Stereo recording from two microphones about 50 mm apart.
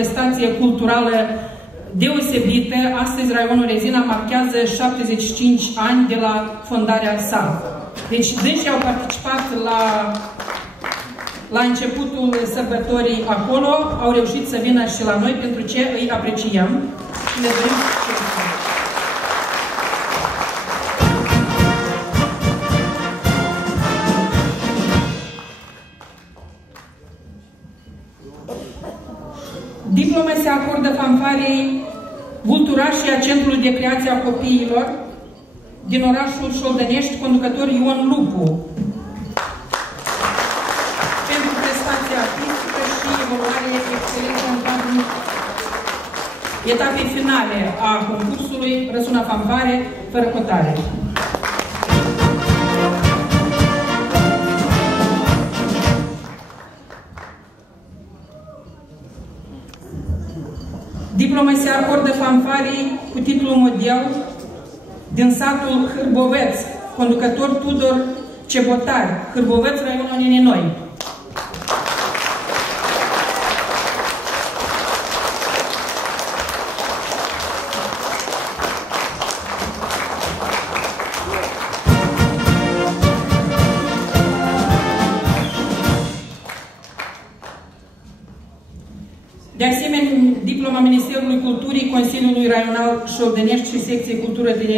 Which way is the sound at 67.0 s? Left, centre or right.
Right.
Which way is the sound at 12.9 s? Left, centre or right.
Right.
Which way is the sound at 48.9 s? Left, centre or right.
Right.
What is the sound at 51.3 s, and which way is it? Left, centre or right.
Music, right.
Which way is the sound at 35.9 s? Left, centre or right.
Right.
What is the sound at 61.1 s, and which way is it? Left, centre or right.
A man's voice, right.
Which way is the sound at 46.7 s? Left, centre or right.
Right.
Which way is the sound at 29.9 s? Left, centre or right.
Right.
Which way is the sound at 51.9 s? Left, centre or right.
Centre.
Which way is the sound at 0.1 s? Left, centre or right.
Right.